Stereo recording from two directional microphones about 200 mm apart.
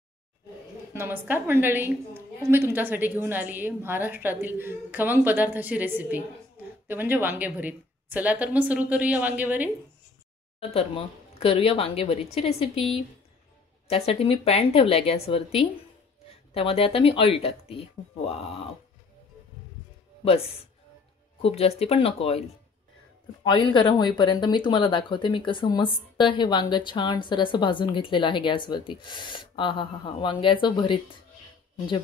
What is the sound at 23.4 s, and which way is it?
Speech, 25° left (ahead or behind).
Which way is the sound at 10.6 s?
30° left (ahead or behind).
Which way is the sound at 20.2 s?
30° left (ahead or behind).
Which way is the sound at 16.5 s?
25° left (ahead or behind).